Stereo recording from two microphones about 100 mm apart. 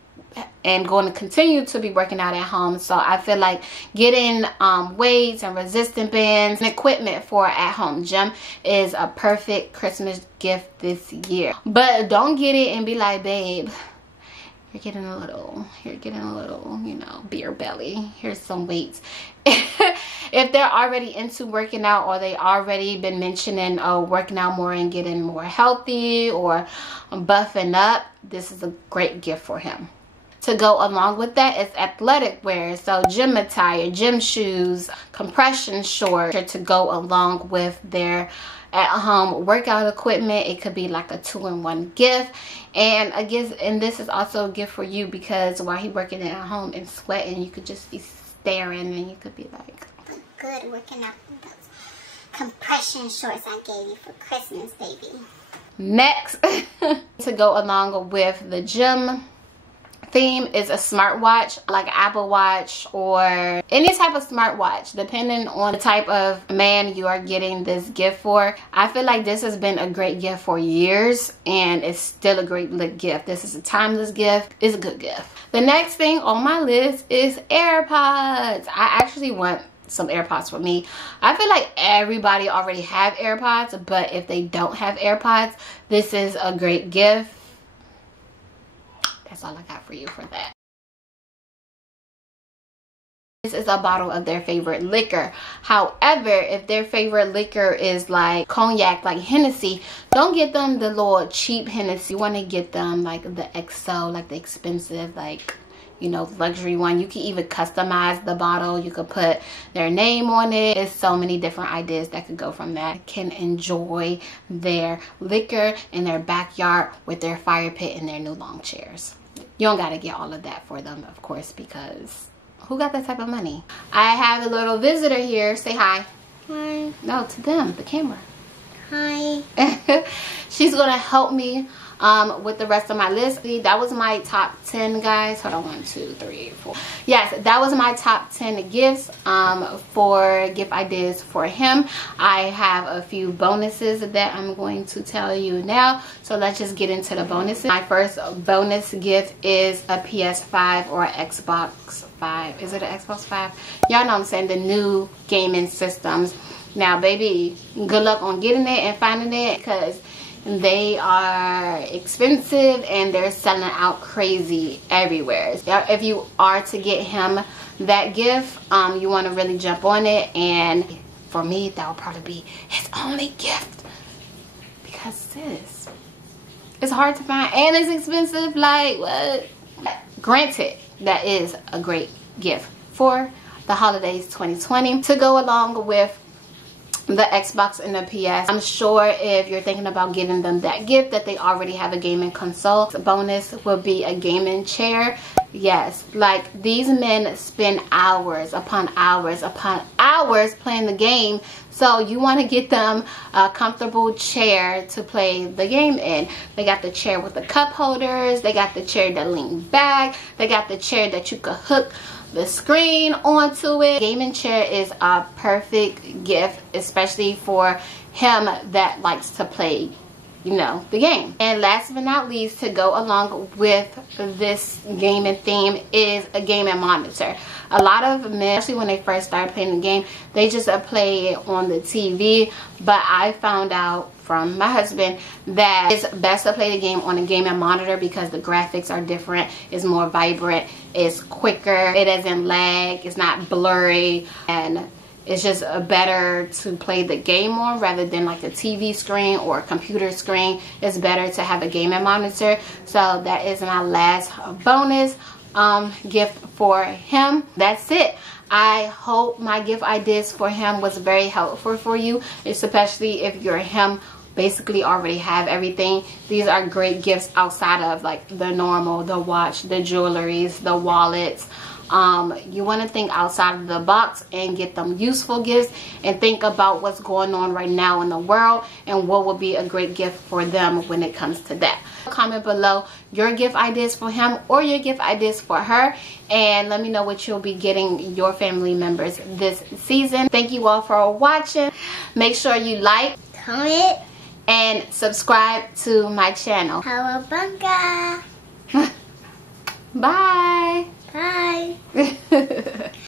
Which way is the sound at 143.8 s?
5° right (ahead or behind).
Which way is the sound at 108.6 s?
15° left (ahead or behind).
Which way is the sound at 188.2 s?
15° right (ahead or behind).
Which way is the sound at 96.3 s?
15° right (ahead or behind).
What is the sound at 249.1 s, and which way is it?
A woman's voice, 15° right (ahead or behind).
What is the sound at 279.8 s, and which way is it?
A woman's voice, 15° right (ahead or behind).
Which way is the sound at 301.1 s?
10° left (ahead or behind).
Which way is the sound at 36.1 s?
15° right (ahead or behind).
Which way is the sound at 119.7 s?
20° right (ahead or behind).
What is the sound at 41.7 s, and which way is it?
Speech, 15° right (ahead or behind).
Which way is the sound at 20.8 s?
20° right (ahead or behind).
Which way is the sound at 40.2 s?
5° left (ahead or behind).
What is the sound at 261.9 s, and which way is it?
A woman's voice, 15° right (ahead or behind).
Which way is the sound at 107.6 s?
5° right (ahead or behind).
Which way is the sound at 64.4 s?
10° right (ahead or behind).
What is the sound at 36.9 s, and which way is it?
Speech, 5° left (ahead or behind).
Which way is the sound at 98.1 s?
10° right (ahead or behind).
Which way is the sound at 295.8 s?
10° left (ahead or behind).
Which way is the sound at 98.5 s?
Centre (ahead or behind).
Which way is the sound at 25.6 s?
5° left (ahead or behind).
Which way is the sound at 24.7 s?
15° right (ahead or behind).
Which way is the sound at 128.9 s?
10° left (ahead or behind).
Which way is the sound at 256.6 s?
15° right (ahead or behind).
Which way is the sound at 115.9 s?
15° right (ahead or behind).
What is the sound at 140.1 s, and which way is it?
Speech, 15° right (ahead or behind).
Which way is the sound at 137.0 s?
10° right (ahead or behind).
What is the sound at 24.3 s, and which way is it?
Speech, 5° left (ahead or behind).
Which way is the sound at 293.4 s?
10° left (ahead or behind).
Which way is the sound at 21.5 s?
10° right (ahead or behind).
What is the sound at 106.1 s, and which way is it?
A woman's voice, 10° left (ahead or behind).